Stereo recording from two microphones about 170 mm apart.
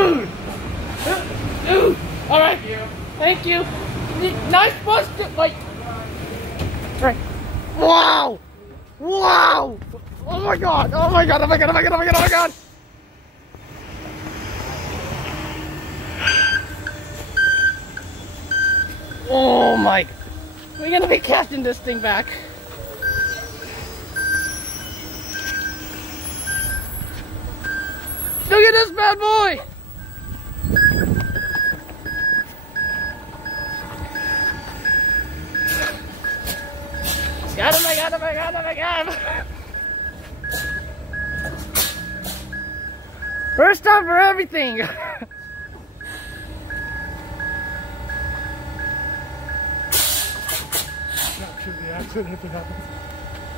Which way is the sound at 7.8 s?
20° left (ahead or behind).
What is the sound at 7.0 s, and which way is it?
Speech, 10° left (ahead or behind).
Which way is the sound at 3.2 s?
20° left (ahead or behind).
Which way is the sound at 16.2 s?
Centre (ahead or behind).